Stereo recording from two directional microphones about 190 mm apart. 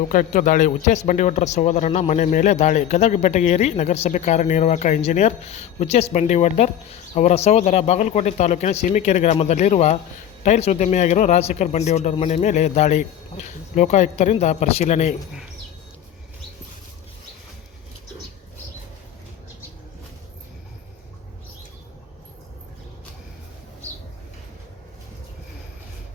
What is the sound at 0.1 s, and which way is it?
Speech, 45° left (ahead or behind).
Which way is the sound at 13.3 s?
40° left (ahead or behind).